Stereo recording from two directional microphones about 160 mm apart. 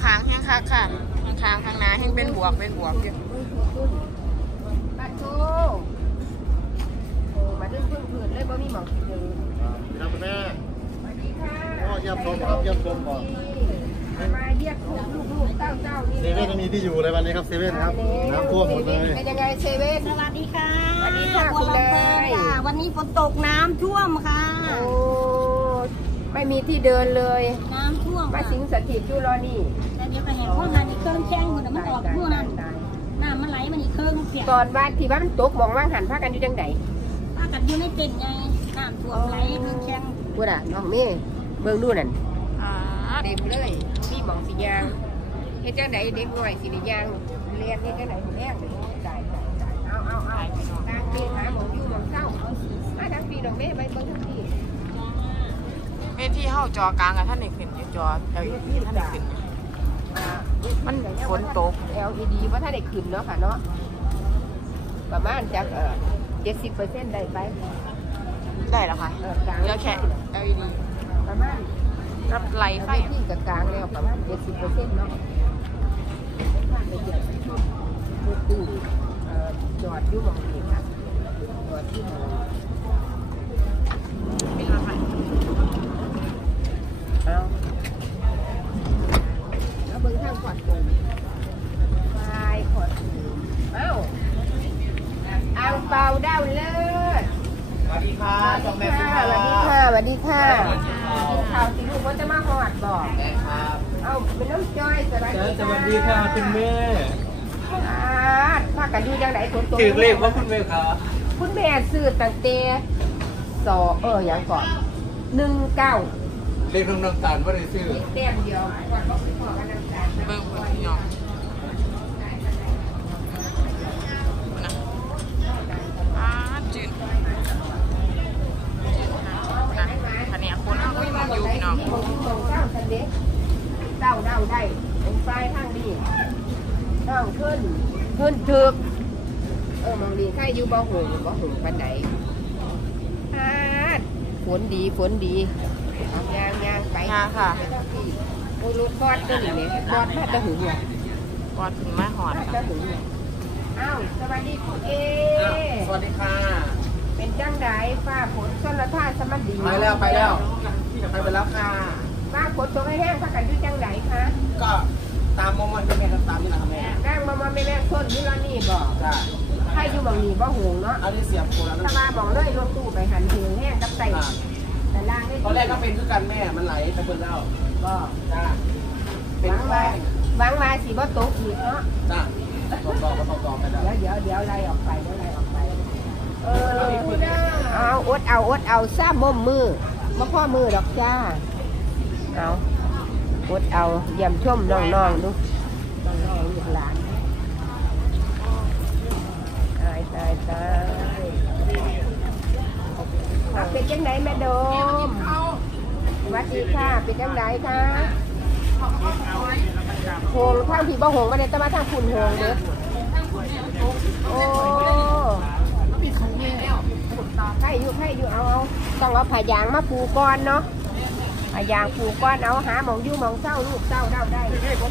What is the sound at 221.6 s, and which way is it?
Speech, 5° left (ahead or behind).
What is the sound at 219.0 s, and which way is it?
A woman's voice, 45° left (ahead or behind).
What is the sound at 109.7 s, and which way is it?
Speech, 10° left (ahead or behind).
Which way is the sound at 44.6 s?
55° left (ahead or behind).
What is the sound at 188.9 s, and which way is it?
Speech, 35° left (ahead or behind).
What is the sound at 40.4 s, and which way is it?
Speech, 25° right (ahead or behind).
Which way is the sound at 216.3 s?
15° right (ahead or behind).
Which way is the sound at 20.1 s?
50° left (ahead or behind).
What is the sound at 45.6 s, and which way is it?
Speech, 70° left (ahead or behind).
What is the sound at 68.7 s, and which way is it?
Speech, 15° right (ahead or behind).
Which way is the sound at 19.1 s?
20° left (ahead or behind).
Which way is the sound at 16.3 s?
Centre (ahead or behind).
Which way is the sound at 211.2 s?
30° left (ahead or behind).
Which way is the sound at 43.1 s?
10° left (ahead or behind).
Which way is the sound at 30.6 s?
25° left (ahead or behind).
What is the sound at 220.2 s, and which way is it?
Speech, 10° left (ahead or behind).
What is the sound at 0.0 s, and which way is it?
Music, 20° right (ahead or behind).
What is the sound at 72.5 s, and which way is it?
Speech, 10° right (ahead or behind).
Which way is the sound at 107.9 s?
15° right (ahead or behind).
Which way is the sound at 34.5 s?
10° right (ahead or behind).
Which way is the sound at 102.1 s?
15° right (ahead or behind).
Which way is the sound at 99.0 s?
15° right (ahead or behind).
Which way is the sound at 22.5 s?
25° left (ahead or behind).